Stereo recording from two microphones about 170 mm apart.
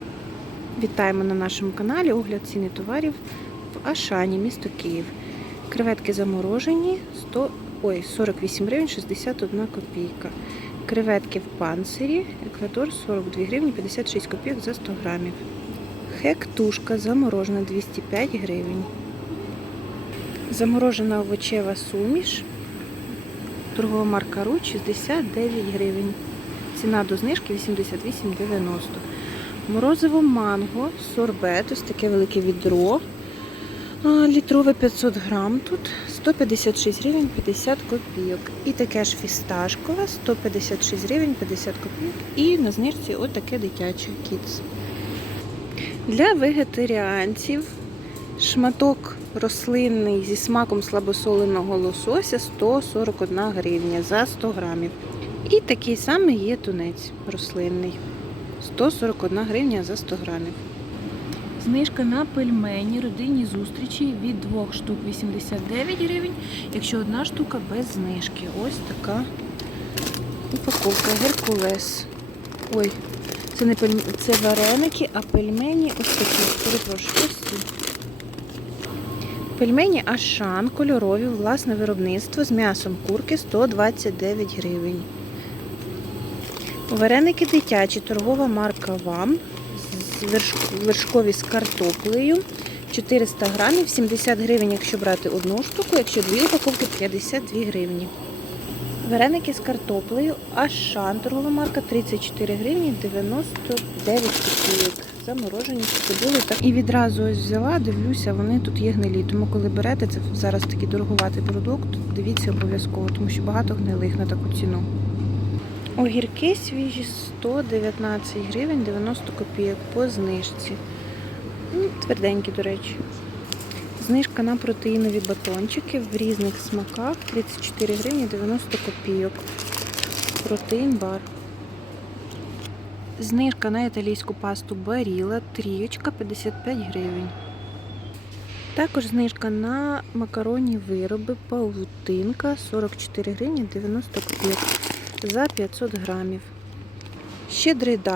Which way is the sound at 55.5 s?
10° left (ahead or behind).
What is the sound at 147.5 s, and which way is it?
Speech, 15° left (ahead or behind).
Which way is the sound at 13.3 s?
Centre (ahead or behind).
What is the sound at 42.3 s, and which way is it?
Speech, 35° left (ahead or behind).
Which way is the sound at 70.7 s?
20° left (ahead or behind).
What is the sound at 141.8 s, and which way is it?
Speech, 30° left (ahead or behind).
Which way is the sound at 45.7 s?
5° left (ahead or behind).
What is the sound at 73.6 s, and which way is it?
Speech, 20° left (ahead or behind).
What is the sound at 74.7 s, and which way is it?
Speech, 35° left (ahead or behind).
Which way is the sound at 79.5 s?
5° left (ahead or behind).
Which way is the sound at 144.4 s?
15° left (ahead or behind).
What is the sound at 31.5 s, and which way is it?
Speech, 15° left (ahead or behind).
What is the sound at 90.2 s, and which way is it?
Speech, 15° left (ahead or behind).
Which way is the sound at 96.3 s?
15° left (ahead or behind).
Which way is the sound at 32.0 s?
35° left (ahead or behind).